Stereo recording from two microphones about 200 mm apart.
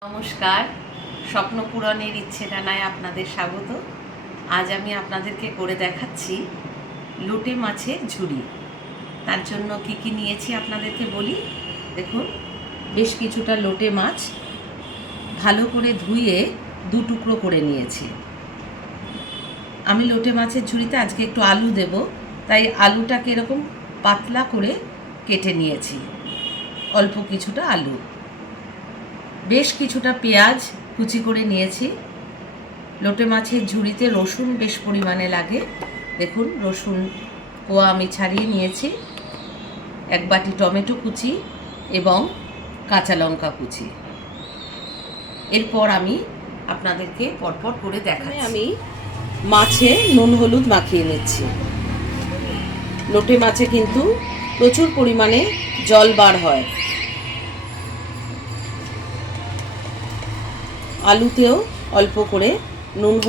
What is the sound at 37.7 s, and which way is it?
Speech, 60° left (ahead or behind).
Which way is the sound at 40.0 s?
60° left (ahead or behind).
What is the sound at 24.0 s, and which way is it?
Speech, 55° left (ahead or behind).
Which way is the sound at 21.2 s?
55° left (ahead or behind).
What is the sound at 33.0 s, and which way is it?
Speech, 55° left (ahead or behind).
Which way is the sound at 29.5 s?
60° left (ahead or behind).